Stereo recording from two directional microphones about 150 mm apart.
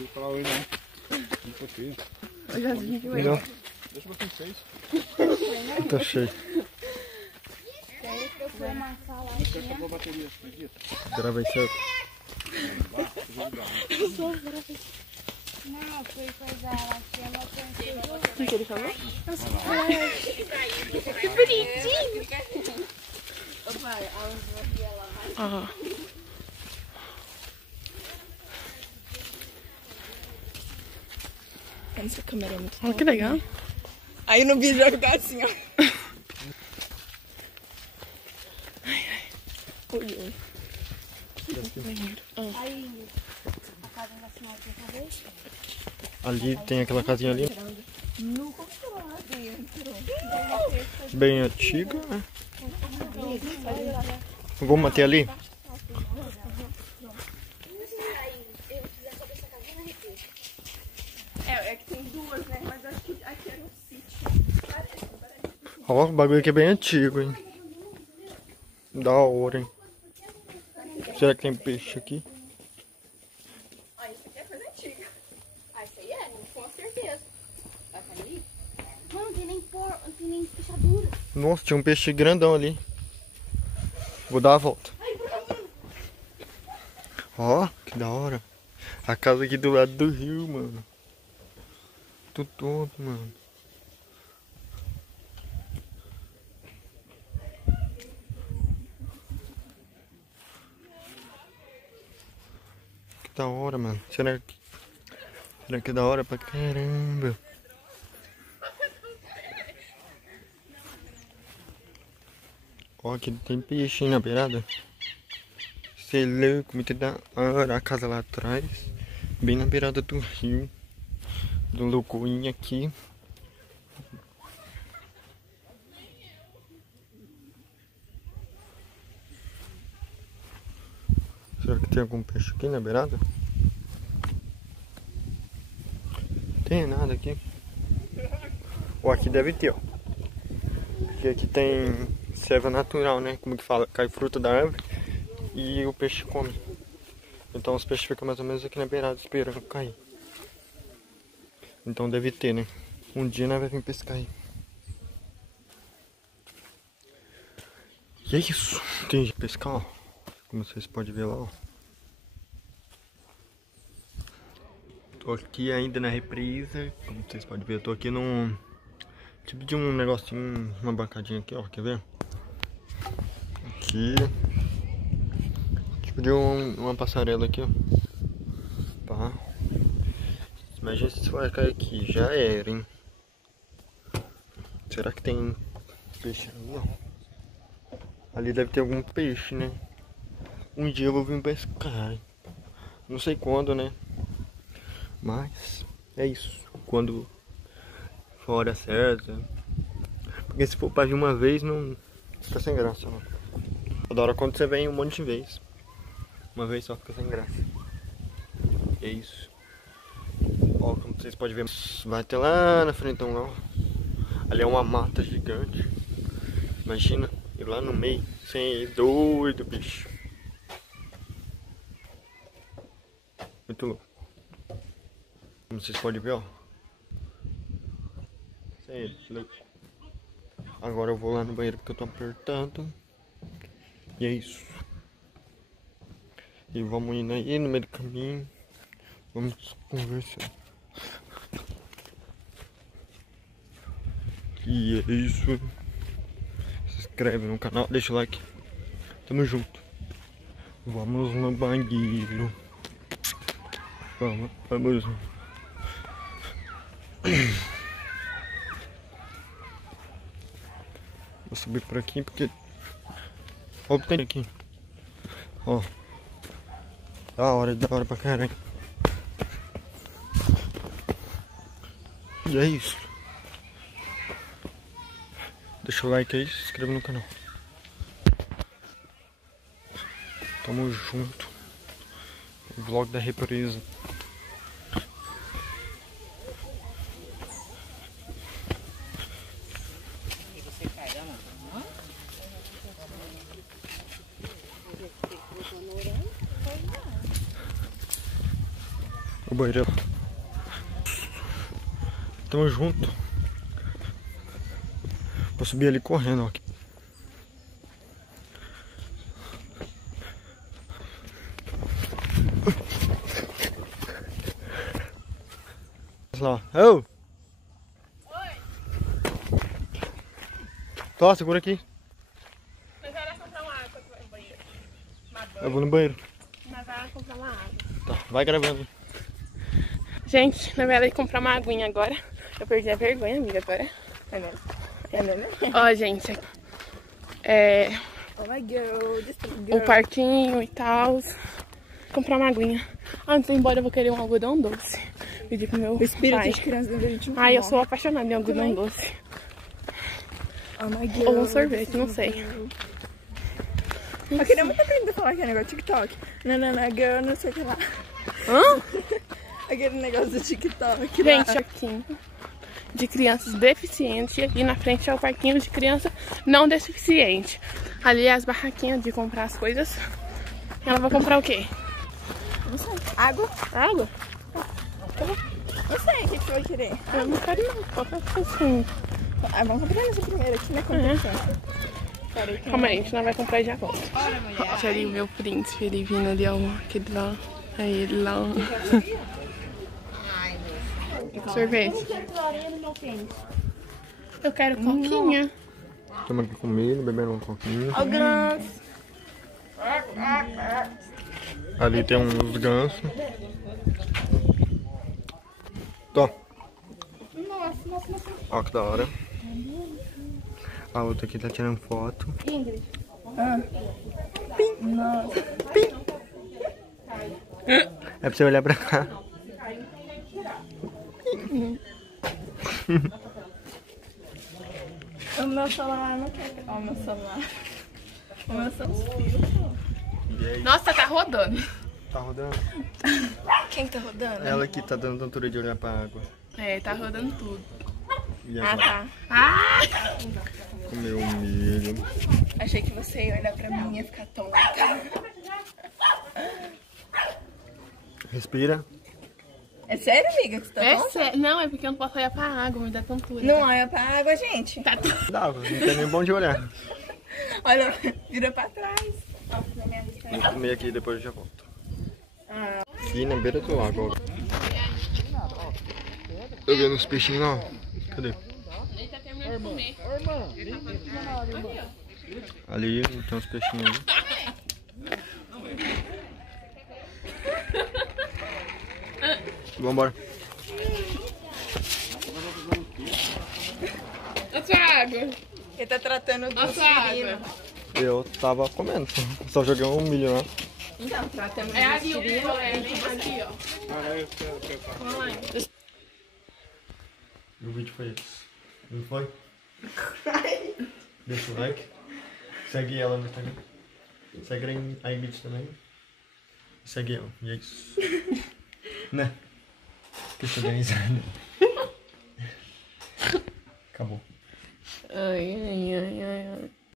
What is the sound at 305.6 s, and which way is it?
Speech, 5° right (ahead or behind).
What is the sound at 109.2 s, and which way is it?
Chuckle, 90° right.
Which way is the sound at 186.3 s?
20° right (ahead or behind).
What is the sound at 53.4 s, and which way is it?
Speech, 5° right (ahead or behind).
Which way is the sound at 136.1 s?
Centre (ahead or behind).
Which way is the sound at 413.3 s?
40° right (ahead or behind).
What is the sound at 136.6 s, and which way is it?
Speech, 10° right (ahead or behind).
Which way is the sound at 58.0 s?
90° right.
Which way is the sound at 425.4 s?
25° right (ahead or behind).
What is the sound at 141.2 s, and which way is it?
Speech, 15° right (ahead or behind).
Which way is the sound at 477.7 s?
5° right (ahead or behind).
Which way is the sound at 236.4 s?
5° right (ahead or behind).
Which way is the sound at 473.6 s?
55° right (ahead or behind).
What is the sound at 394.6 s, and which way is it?
A woman's voice, 65° right (ahead or behind).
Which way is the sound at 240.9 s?
20° right (ahead or behind).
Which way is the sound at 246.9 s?
10° right (ahead or behind).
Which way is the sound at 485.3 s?
35° right (ahead or behind).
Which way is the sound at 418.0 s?
5° right (ahead or behind).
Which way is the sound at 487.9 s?
10° right (ahead or behind).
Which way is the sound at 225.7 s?
Centre (ahead or behind).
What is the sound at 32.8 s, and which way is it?
Speech, 5° right (ahead or behind).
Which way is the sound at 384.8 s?
Centre (ahead or behind).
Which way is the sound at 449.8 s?
70° right (ahead or behind).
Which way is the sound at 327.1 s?
25° right (ahead or behind).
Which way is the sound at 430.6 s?
10° right (ahead or behind).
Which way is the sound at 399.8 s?
65° right (ahead or behind).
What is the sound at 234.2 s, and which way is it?
Speech, centre (ahead or behind).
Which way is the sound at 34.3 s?
55° right (ahead or behind).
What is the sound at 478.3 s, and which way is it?
Splash, 90° right.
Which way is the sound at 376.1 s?
60° left (ahead or behind).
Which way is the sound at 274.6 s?
15° right (ahead or behind).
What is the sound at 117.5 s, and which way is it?
Speech, 15° right (ahead or behind).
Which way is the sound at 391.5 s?
5° right (ahead or behind).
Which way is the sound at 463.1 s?
Centre (ahead or behind).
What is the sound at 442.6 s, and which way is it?
A woman's voice, 90° right.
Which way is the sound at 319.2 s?
10° right (ahead or behind).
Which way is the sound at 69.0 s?
Centre (ahead or behind).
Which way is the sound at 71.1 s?
5° left (ahead or behind).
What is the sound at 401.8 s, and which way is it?
Speech, 15° right (ahead or behind).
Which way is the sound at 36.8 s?
25° left (ahead or behind).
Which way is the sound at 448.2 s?
20° left (ahead or behind).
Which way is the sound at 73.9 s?
55° left (ahead or behind).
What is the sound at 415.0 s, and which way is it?
Speech, 35° right (ahead or behind).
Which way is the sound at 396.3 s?
15° right (ahead or behind).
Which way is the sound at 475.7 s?
90° right.